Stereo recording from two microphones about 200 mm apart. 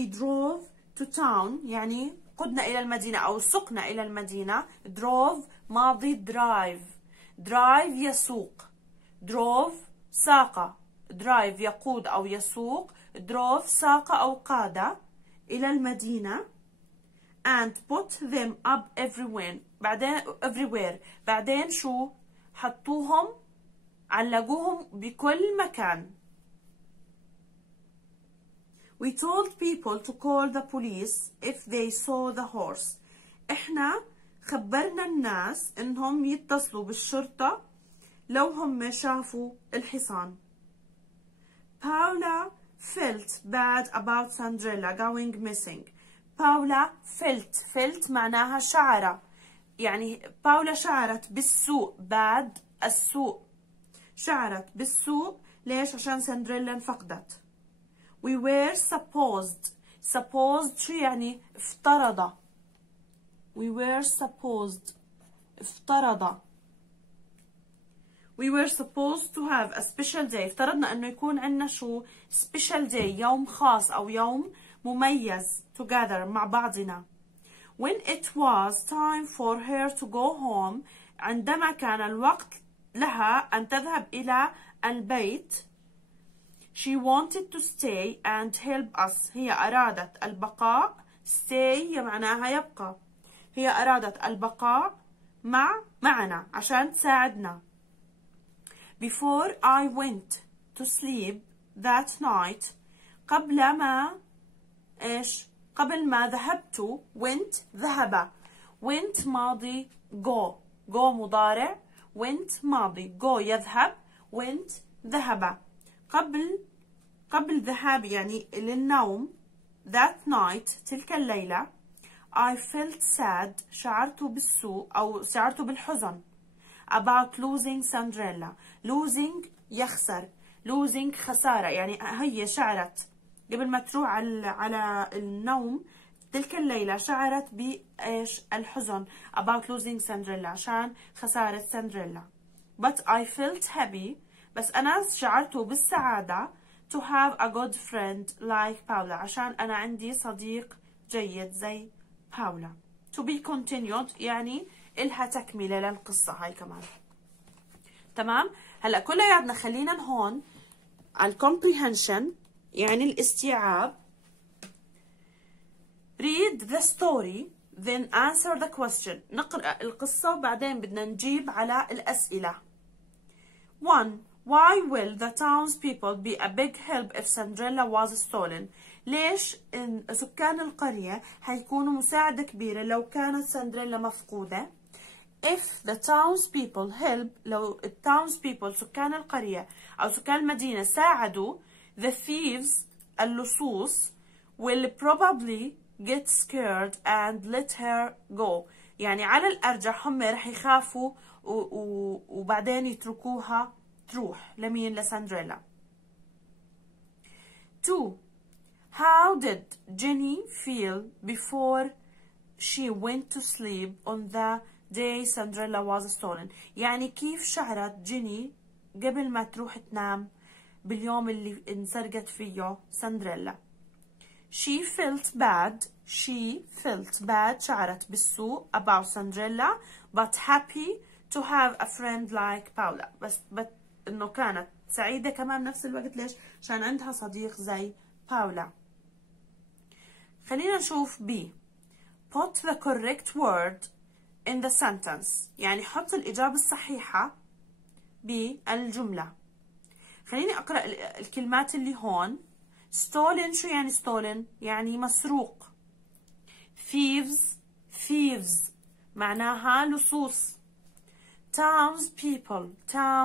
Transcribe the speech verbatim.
We drove to town يعني قدنا إلى المدينة أو سقنا إلى المدينة. drove ماضي drive. drive يسوق. drove ساق. drive يقود أو يسوق. drove ساق أو قاد إلى المدينة. and put them up everywhere. بعدين everywhere بعدين شو حطوهم علقوهم بكل مكان. We told people to call the police if they saw the horse. احنا خبرنا الناس انهم يتصلوا بالشرطة لو هم شافوا الحصان. Paula felt bad about Sandrella going missing. Paula felt felt معناها شعر، يعني باولا شعرت بالسوء bad السوء، شعرت بالسوء ليش؟ عشان سندريلا انفقدت. We were supposed supposed شو يعني؟ افترض. We were supposed افترض. We were supposed to have a special day. افترضنا انه يكون عندنا شو؟ special day يوم خاص او يوم مميز together مع بعضنا. When it was time for her to go home عندما كان الوقت لها أن تذهب إلى البيت. She wanted to stay and help us. هي أرادت البقاء. stay معناها يبقى. هي أرادت البقاء مع معنا عشان تساعدنا. Before I went to sleep that night قبل ما إيش؟ قبل ما ذهبت. went ذهب. went ماضي go. go مضارع. went ماضي go يذهب. went ذهب. قبل قبل ذهاب يعني للنوم. that night تلك الليلة. I felt sad شعرت بالسوء أو شعرت بالحزن. about losing Sandrella. losing يخسر. losing خسارة يعني هي شعرت قبل ما تروح على على النوم تلك الليلة شعرت بإيش؟ الحزن. about losing Sandrella عشان خسارة سندريلا. but I felt happy بس أنا شعرت بالسعادة to have a good friend like Paula عشان أنا عندي صديق جيد زي باولا. to be continued يعني إلها تكملة للقصة هاي كمان. تمام. هلا كلياتنا خلينا هون على comprehension يعني الاستيعاب. read the story then answer the question. نقرأ القصة وبعدين بدنا نجيب على الأسئلة. one. Why will the townspeople be a big help if Sandrella was stolen? ليش إن سكان القرية هيكونوا مساعدة كبيرة لو كانت سندريلا مفقودة؟ if the townspeople help لو ال townspeople سكان القرية أو سكان المدينة ساعدوا the thieves اللصوص will probably get scared and let her go. يعني على الأرجح هم رح يخافوا وبعدين يتركوها تروح لمين؟ لسندريلا. two. How did Jenny feel before she went to sleep on the day Sandrella was stolen? يعني كيف شعرت جيني قبل ما تروح تنام باليوم اللي انسرقت فيه سندريلا؟ She felt bad. She felt bad شعرت بالسوء about Sandrella but happy to have a friend like Paula. بس بس إنه كانت سعيدة كمان بنفس الوقت. ليش؟ عشان عندها صديق زي باولا. خلينا نشوف B. Put the correct word in the sentence. يعني حط الإجابة الصحيحة بالجملة. خليني أقرأ الكلمات اللي هون. stolen شو يعني stolen؟ يعني مسروق. thieves thieves معناها لصوص. townspeople town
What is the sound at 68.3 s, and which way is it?
A woman's voice, 10° right (ahead or behind).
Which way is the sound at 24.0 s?
10° right (ahead or behind).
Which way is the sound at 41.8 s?
10° right (ahead or behind).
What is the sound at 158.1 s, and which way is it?
A woman's voice, 5° right (ahead or behind).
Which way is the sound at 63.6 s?
25° right (ahead or behind).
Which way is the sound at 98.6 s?
10° right (ahead or behind).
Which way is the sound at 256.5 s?
5° right (ahead or behind).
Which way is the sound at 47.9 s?
15° right (ahead or behind).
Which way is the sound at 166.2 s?
10° right (ahead or behind).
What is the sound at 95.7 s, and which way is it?
Speech, 10° right (ahead or behind).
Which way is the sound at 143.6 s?
10° right (ahead or behind).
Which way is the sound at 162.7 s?
35° right (ahead or behind).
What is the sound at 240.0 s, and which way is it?
A woman's voice, 10° right (ahead or behind).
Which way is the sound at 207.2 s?
10° right (ahead or behind).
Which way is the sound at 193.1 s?
10° right (ahead or behind).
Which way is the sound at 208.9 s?
15° right (ahead or behind).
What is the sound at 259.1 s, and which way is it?
A woman's voice, 10° right (ahead or behind).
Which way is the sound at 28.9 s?
15° right (ahead or behind).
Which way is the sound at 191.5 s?
10° right (ahead or behind).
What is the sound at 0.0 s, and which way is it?
A woman's voice, 15° right (ahead or behind).